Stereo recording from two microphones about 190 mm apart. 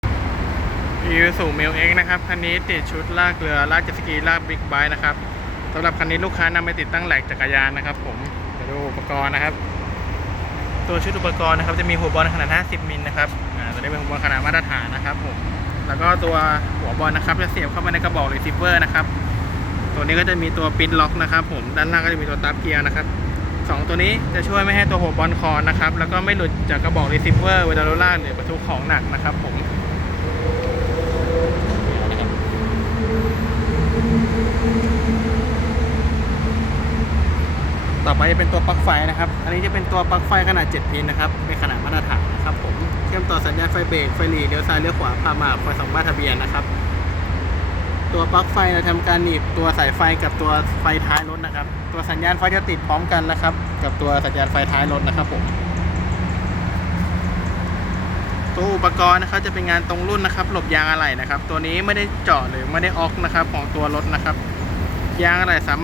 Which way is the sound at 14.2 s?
Centre (ahead or behind).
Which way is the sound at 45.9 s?
15° left (ahead or behind).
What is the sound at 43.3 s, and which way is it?
Speech, 15° left (ahead or behind).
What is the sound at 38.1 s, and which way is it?
Speech, 15° left (ahead or behind).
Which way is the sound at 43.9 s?
15° left (ahead or behind).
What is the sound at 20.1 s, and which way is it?
Speech, 5° right (ahead or behind).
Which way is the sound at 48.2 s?
20° left (ahead or behind).